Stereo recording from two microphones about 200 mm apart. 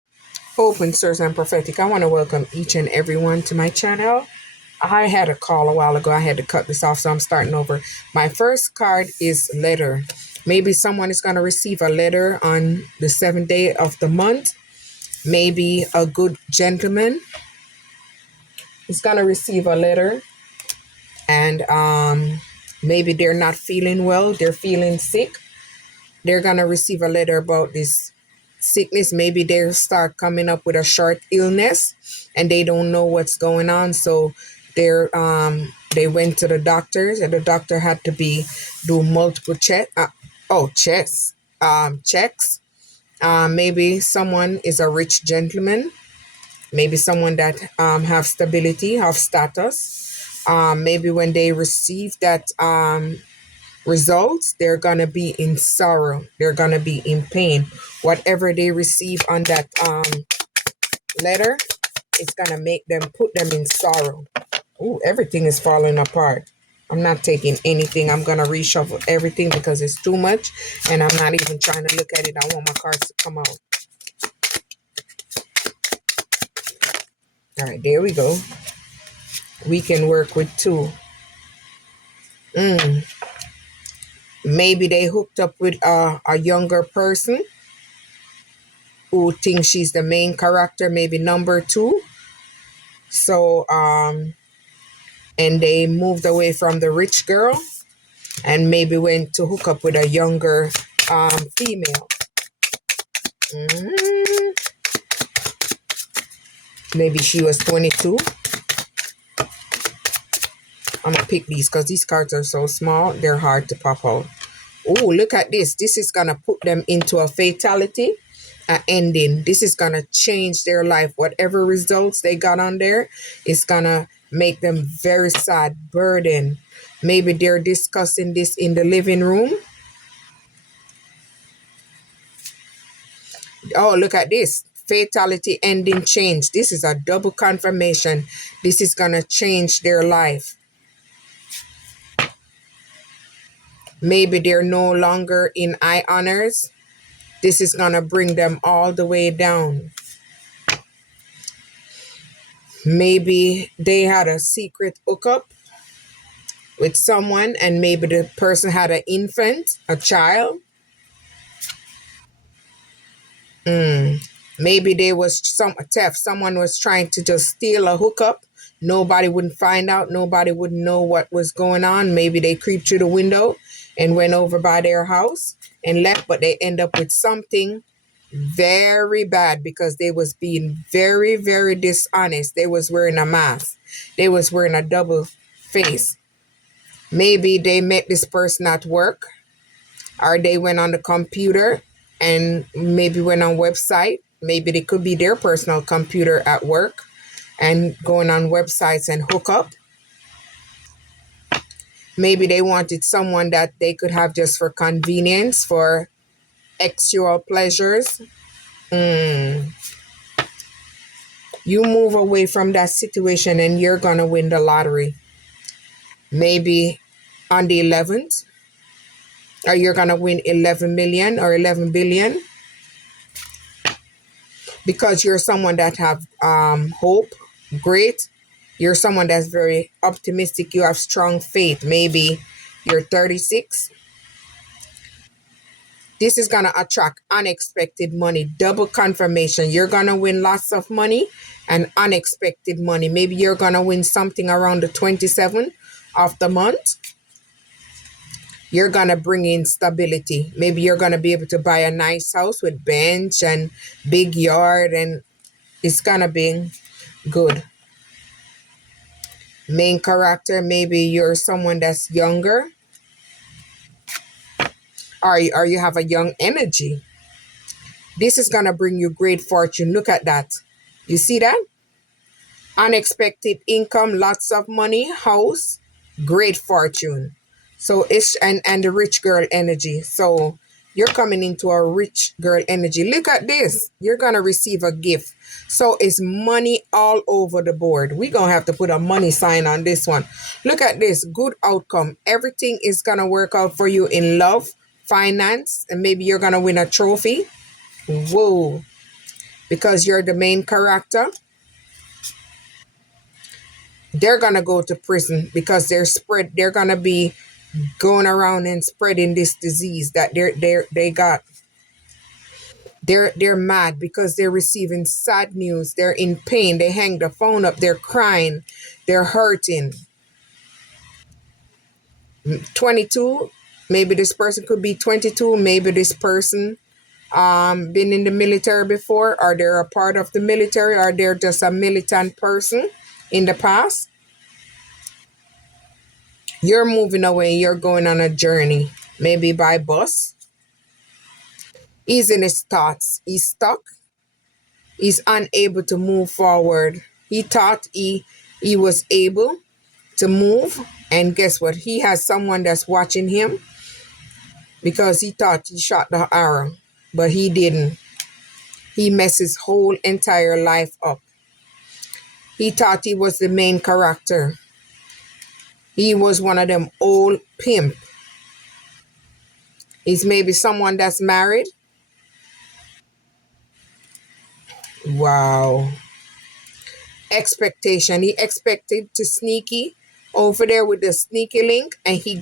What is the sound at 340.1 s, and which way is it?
Speech, 55° left (ahead or behind).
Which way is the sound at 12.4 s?
35° left (ahead or behind).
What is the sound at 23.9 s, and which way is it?
Speech, 35° left (ahead or behind).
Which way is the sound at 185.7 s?
55° left (ahead or behind).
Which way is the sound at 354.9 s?
60° left (ahead or behind).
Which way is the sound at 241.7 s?
55° left (ahead or behind).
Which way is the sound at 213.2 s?
35° left (ahead or behind).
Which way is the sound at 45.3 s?
35° left (ahead or behind).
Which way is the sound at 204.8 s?
35° left (ahead or behind).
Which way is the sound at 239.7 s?
55° left (ahead or behind).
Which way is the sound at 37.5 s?
55° left (ahead or behind).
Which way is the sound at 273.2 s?
30° left (ahead or behind).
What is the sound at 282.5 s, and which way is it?
Speech, 35° left (ahead or behind).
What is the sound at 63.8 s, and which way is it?
Speech, 50° left (ahead or behind).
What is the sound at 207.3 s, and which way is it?
Speech, 30° left (ahead or behind).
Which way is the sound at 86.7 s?
55° left (ahead or behind).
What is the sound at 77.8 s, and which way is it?
Speech, 30° left (ahead or behind).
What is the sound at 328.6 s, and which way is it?
Speech, 60° left (ahead or behind).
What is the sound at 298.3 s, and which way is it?
Speech, 30° left (ahead or behind).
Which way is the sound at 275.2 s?
55° left (ahead or behind).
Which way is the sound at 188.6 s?
35° left (ahead or behind).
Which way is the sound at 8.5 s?
55° left (ahead or behind).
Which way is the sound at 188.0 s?
60° left (ahead or behind).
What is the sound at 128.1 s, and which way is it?
Speech, 35° left (ahead or behind).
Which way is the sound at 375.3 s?
35° left (ahead or behind).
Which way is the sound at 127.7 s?
60° left (ahead or behind).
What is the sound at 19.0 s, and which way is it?
Speech, 40° left (ahead or behind).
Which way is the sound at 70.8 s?
45° left (ahead or behind).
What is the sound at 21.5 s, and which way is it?
Speech, 35° left (ahead or behind).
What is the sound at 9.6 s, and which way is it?
Speech, 30° left (ahead or behind).